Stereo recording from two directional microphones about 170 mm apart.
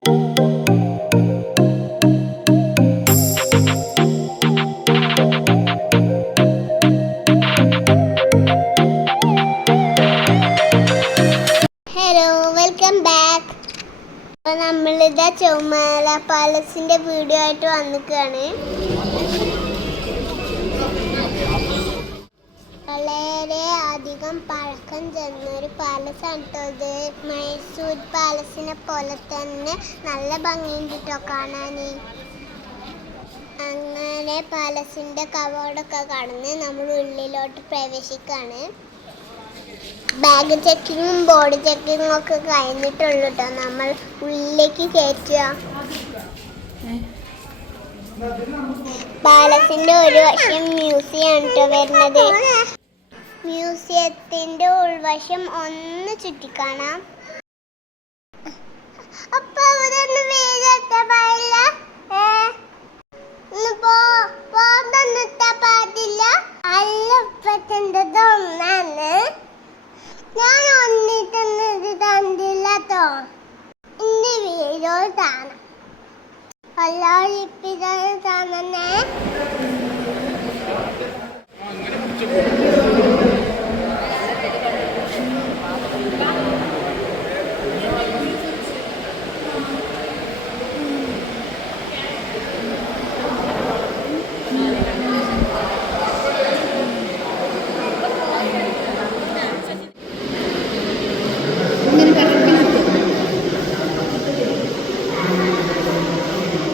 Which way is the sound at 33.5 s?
30° left (ahead or behind).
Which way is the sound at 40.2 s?
20° left (ahead or behind).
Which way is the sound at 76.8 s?
20° left (ahead or behind).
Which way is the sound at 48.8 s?
35° left (ahead or behind).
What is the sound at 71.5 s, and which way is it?
Child singing, 10° left (ahead or behind).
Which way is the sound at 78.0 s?
35° left (ahead or behind).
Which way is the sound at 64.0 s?
20° left (ahead or behind).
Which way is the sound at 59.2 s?
20° left (ahead or behind).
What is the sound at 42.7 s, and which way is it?
A child's voice, 10° left (ahead or behind).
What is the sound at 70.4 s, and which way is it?
Child singing, 25° left (ahead or behind).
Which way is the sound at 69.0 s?
20° left (ahead or behind).